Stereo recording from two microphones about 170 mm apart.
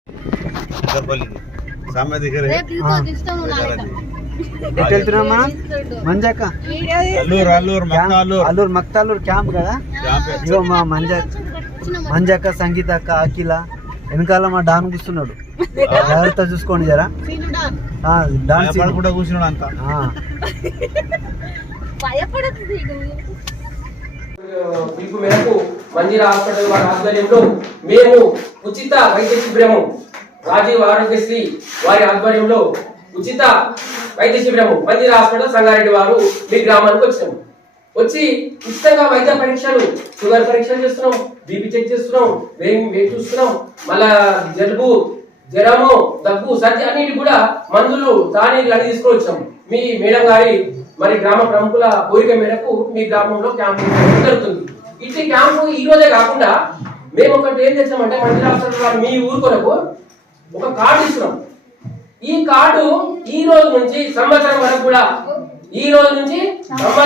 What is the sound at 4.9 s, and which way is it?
Speech, 20° right (ahead or behind).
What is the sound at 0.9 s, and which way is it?
Speech, 50° left (ahead or behind).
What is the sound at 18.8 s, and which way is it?
Speech, 70° left (ahead or behind).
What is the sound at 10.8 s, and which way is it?
Speech, 20° right (ahead or behind).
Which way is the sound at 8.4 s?
20° right (ahead or behind).